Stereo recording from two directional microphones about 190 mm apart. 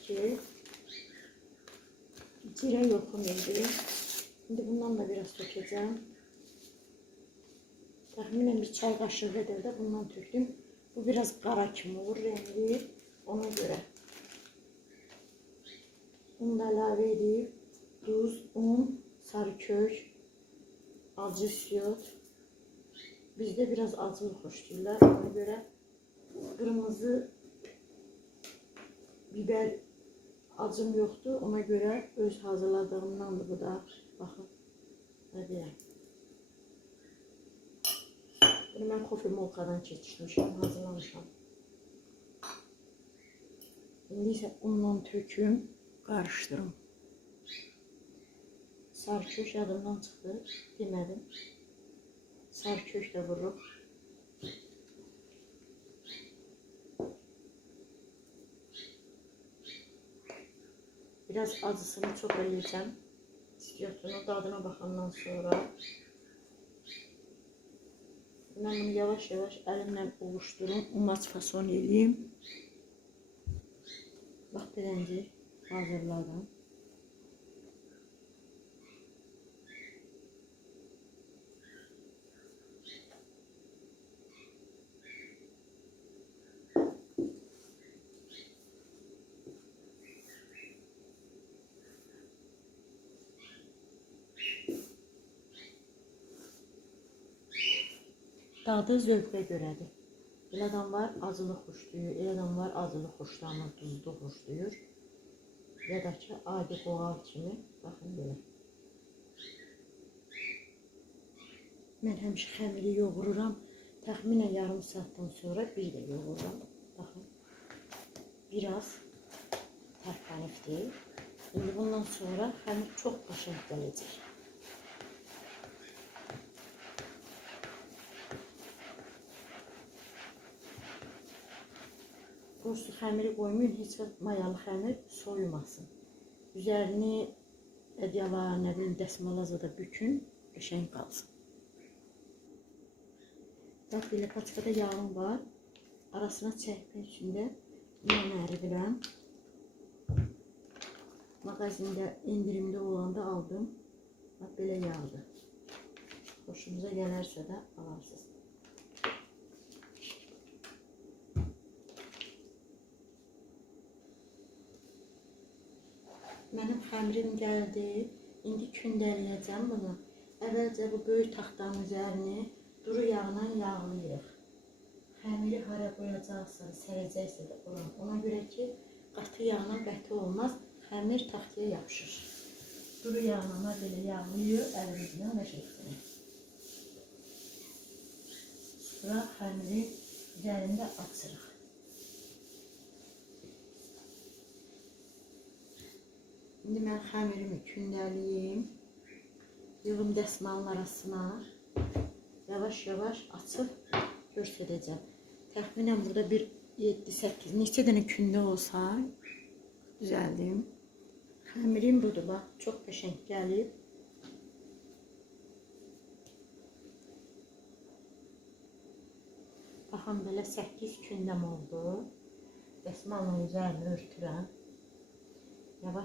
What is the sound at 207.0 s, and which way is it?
Speech, 25° left (ahead or behind).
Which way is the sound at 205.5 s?
35° left (ahead or behind).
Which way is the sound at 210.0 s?
55° left (ahead or behind).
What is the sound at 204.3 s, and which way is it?
Speech, 25° left (ahead or behind).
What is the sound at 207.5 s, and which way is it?
Speech, 40° left (ahead or behind).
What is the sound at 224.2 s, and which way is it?
Speech, 5° left (ahead or behind).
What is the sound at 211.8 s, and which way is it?
Speech, 40° left (ahead or behind).